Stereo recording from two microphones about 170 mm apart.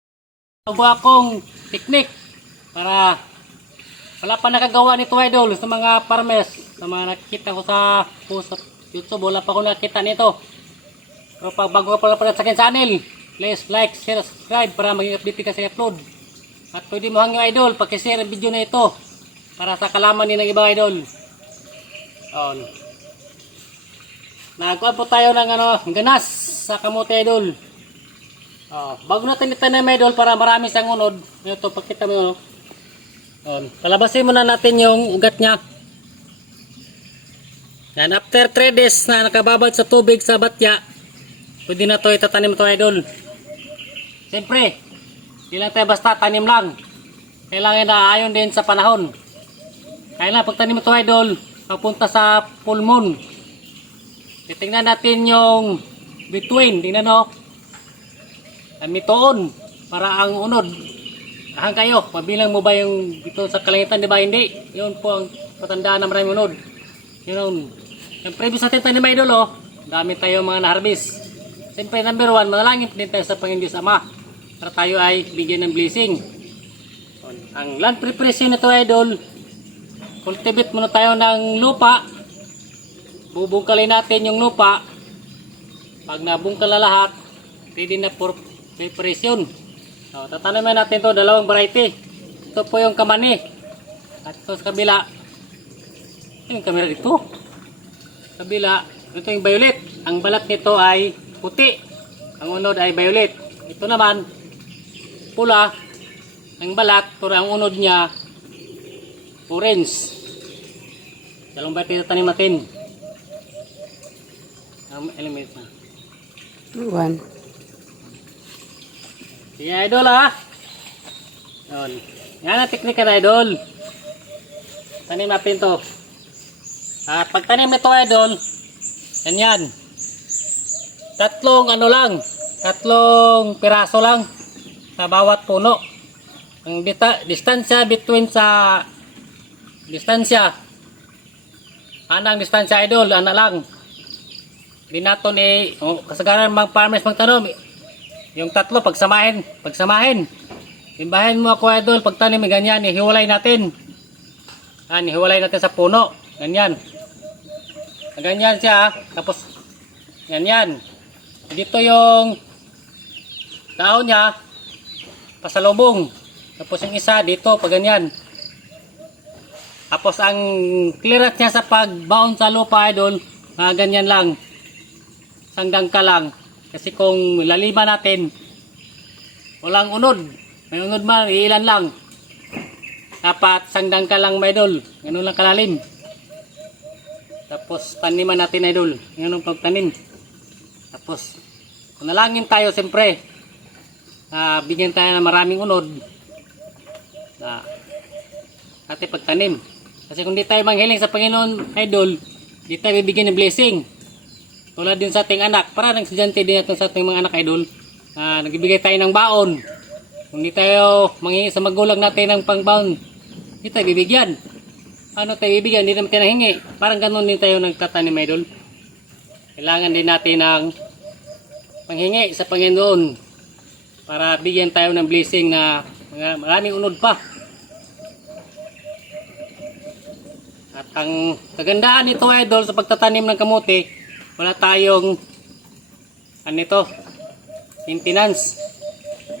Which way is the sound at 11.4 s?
20° left (ahead or behind).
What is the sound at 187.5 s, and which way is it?
A man's voice, 20° left (ahead or behind).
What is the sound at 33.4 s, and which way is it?
Speech, 35° left (ahead or behind).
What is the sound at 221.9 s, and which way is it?
Speech, 20° left (ahead or behind).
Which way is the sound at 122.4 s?
20° left (ahead or behind).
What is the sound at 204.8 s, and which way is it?
Speech, 20° left (ahead or behind).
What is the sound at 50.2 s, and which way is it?
A man's voice, 25° left (ahead or behind).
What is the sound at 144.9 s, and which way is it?
Speech, 25° left (ahead or behind).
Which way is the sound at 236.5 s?
20° left (ahead or behind).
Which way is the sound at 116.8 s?
Centre (ahead or behind).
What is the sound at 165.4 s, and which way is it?
Speech, 20° left (ahead or behind).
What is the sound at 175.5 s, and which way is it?
Speech, 20° left (ahead or behind).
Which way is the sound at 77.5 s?
20° left (ahead or behind).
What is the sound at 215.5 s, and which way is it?
Speech, 20° left (ahead or behind).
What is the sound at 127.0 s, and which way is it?
Speech, 25° left (ahead or behind).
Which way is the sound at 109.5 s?
25° left (ahead or behind).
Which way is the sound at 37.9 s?
65° left (ahead or behind).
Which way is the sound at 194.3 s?
15° left (ahead or behind).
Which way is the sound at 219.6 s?
20° left (ahead or behind).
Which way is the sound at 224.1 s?
20° left (ahead or behind).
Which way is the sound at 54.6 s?
25° left (ahead or behind).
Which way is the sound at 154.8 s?
15° left (ahead or behind).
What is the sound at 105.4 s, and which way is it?
Speech, 25° left (ahead or behind).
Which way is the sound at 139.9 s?
25° left (ahead or behind).